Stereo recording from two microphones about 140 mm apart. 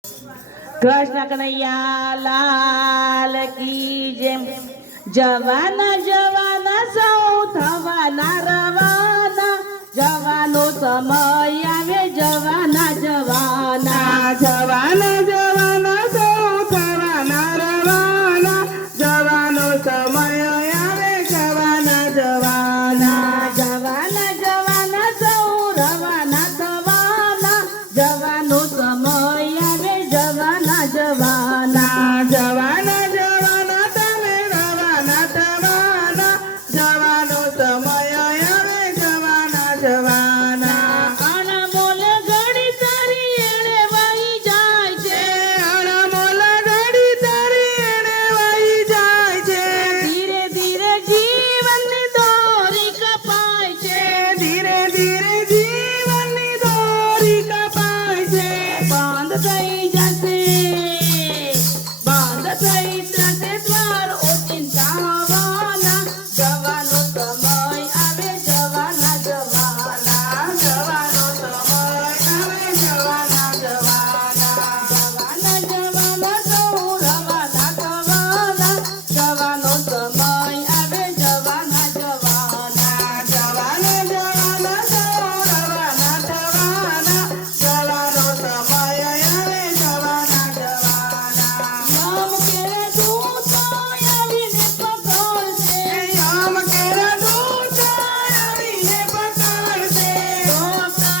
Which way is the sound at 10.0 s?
30° right (ahead or behind).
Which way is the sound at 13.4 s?
5° right (ahead or behind).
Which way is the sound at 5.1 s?
20° right (ahead or behind).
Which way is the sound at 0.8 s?
20° right (ahead or behind).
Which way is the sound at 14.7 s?
Centre (ahead or behind).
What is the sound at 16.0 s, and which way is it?
Music, 10° right (ahead or behind).